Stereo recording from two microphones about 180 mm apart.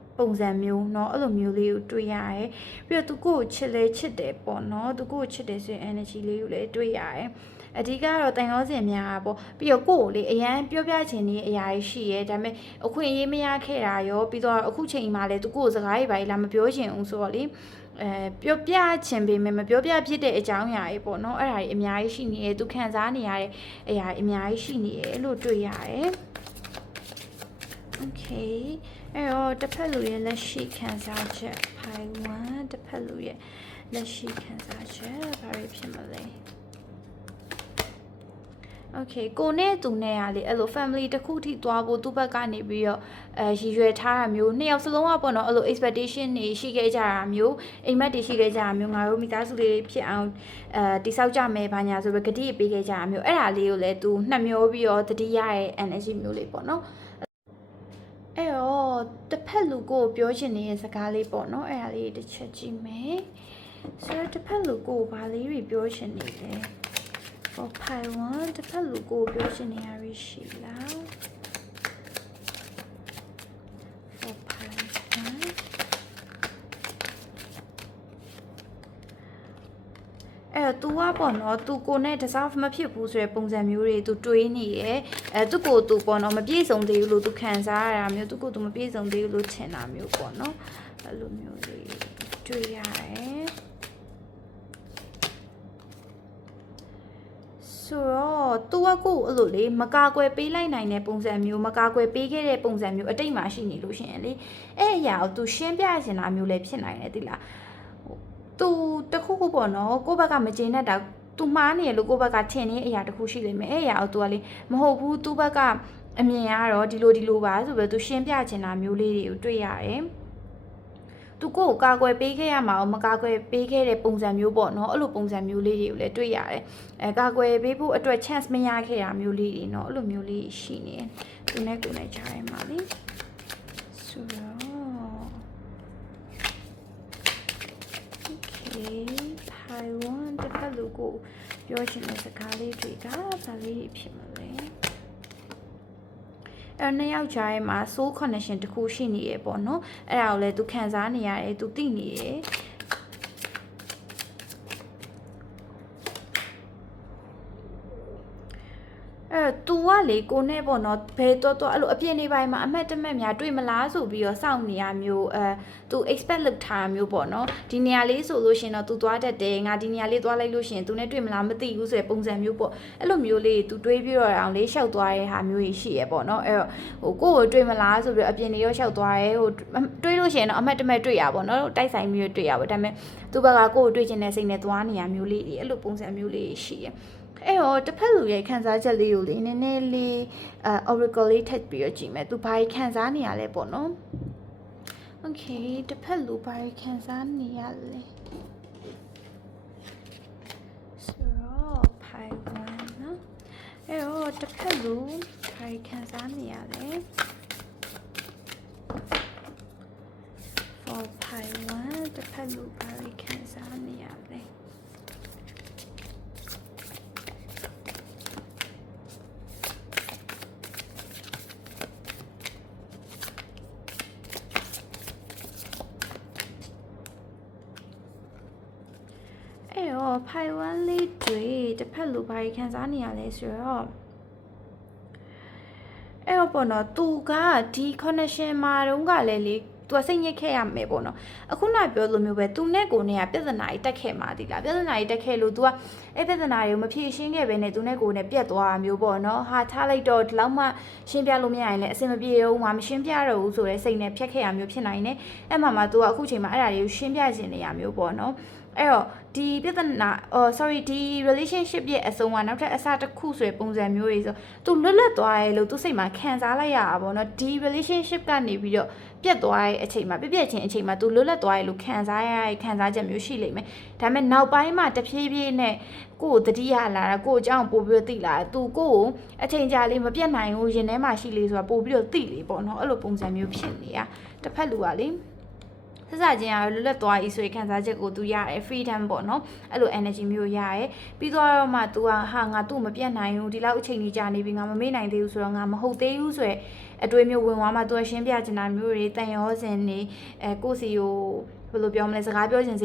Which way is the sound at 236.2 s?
10° left (ahead or behind).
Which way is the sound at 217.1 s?
Centre (ahead or behind).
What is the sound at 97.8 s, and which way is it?
A woman's voice, 20° left (ahead or behind).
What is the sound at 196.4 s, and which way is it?
A woman's voice, 15° right (ahead or behind).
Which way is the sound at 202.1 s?
5° left (ahead or behind).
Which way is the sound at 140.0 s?
5° left (ahead or behind).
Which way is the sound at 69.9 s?
Centre (ahead or behind).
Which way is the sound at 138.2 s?
Centre (ahead or behind).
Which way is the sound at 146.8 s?
10° left (ahead or behind).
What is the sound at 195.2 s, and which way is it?
A child's voice, centre (ahead or behind).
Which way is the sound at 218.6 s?
5° right (ahead or behind).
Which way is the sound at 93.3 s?
5° left (ahead or behind).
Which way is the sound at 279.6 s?
10° left (ahead or behind).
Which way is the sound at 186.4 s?
Centre (ahead or behind).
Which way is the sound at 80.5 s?
15° left (ahead or behind).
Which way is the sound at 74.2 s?
5° left (ahead or behind).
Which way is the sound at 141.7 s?
10° left (ahead or behind).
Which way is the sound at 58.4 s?
10° right (ahead or behind).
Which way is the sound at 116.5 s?
5° left (ahead or behind).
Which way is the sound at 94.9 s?
20° left (ahead or behind).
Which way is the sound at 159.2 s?
10° left (ahead or behind).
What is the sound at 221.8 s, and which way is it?
Shuffling cards, 5° right (ahead or behind).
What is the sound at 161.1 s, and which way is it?
Speech, 15° left (ahead or behind).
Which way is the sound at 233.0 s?
5° left (ahead or behind).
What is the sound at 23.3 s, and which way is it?
A woman's voice, centre (ahead or behind).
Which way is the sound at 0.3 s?
10° left (ahead or behind).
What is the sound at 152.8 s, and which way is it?
Shuffling cards, centre (ahead or behind).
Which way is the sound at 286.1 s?
Centre (ahead or behind).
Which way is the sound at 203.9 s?
Centre (ahead or behind).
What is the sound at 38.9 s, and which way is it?
A woman's voice, 5° left (ahead or behind).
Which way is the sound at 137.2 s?
5° left (ahead or behind).